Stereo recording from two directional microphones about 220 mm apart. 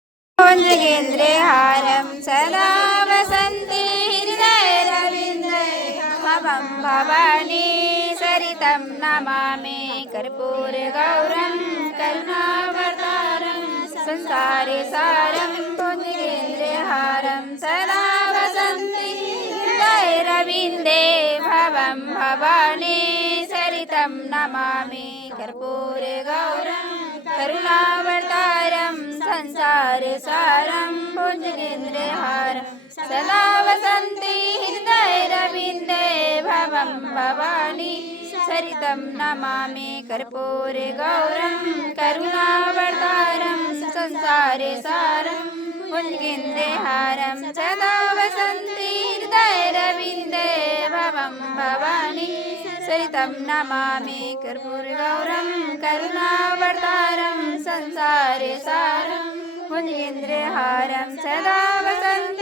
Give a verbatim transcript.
कुञ्जकेन्द्रे सदा वसन्ति हृदयरविन्दे भवं भवानी सरितं नमामि कर्पूरगौरं करुणावतारं संसारे सारं कुञ्जकेन्द्रे सदा वसन्ति हृदयरविन्दे भवं भवानी सरितं नमामि कर्पूरगौरं करुणावतारं संसारे सारं कुञ्जकेन्द्रे सदा वसन्ति हृदयरविन्दे भवं भवानी सरितं नमामि कर्पूरगौरं करुणावतारं संसारे सारं कुञ्जकेन्द्रे सदा वसन्ति हृदयरविन्दे भवं भवानी सरितं नमामि कर्पूरगौरं करुणावतारं संसारे सारं कुञ्जकेन्द्रे सदा वसन्ति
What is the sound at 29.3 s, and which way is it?
Female singing, 5° left (ahead or behind).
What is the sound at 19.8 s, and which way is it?
Child singing, centre (ahead or behind).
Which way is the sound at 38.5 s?
5° left (ahead or behind).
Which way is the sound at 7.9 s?
50° left (ahead or behind).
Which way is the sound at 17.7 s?
Centre (ahead or behind).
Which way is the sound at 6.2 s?
10° left (ahead or behind).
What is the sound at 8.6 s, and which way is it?
Music, 5° left (ahead or behind).